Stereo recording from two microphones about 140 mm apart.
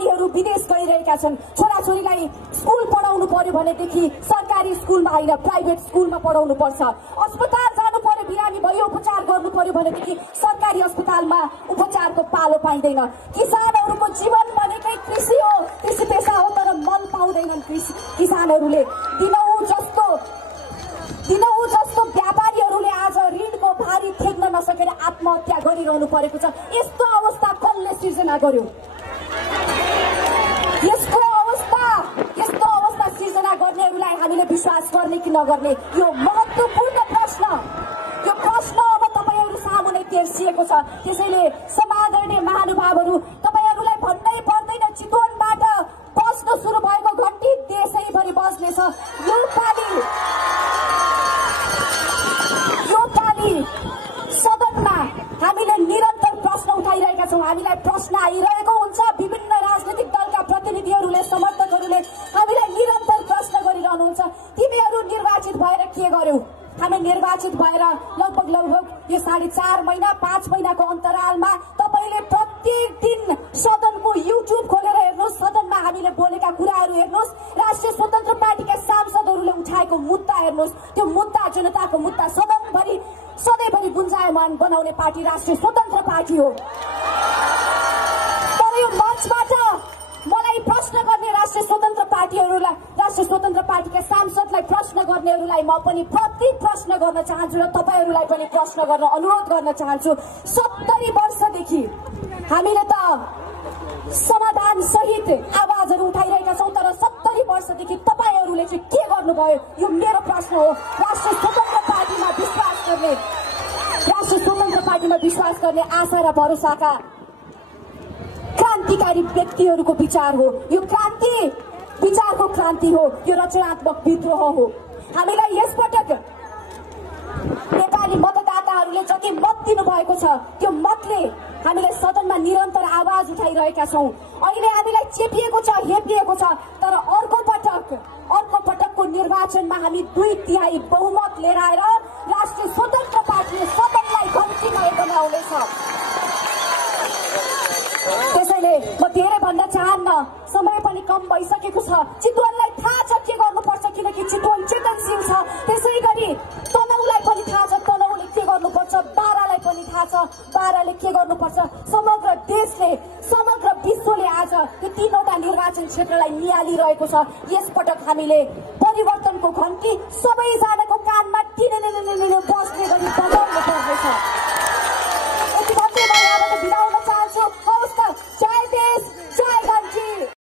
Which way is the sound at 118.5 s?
35° left (ahead or behind).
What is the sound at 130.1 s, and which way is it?
A woman's voice, 35° left (ahead or behind).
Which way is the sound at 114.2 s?
30° left (ahead or behind).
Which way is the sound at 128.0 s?
35° left (ahead or behind).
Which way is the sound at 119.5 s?
35° left (ahead or behind).